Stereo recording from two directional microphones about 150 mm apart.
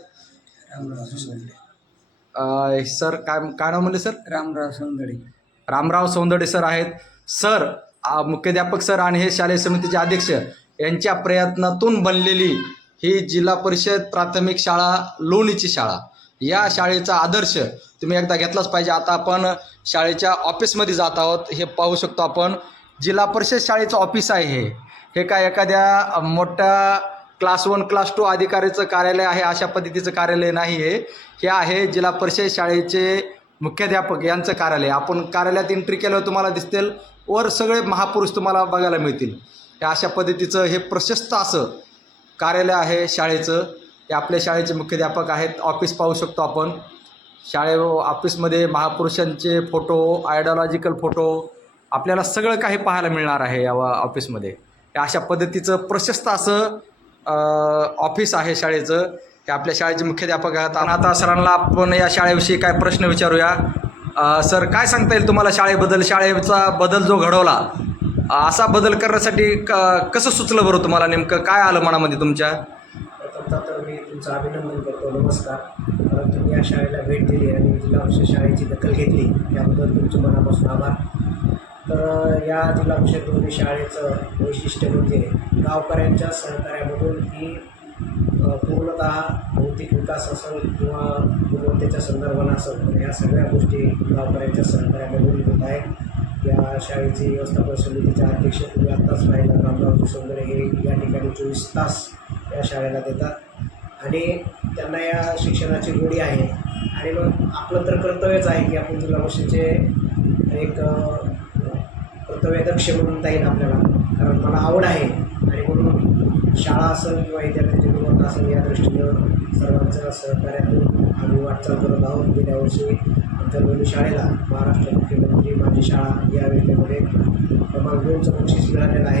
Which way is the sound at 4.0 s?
5° right (ahead or behind).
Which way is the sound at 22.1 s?
40° right (ahead or behind).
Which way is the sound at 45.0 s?
10° right (ahead or behind).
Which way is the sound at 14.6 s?
Centre (ahead or behind).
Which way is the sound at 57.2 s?
5° left (ahead or behind).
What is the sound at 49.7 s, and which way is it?
Speech, 25° right (ahead or behind).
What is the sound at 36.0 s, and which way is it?
Speech, 25° right (ahead or behind).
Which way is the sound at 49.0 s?
30° right (ahead or behind).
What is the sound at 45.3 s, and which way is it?
Speech, 20° right (ahead or behind).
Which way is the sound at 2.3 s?
25° right (ahead or behind).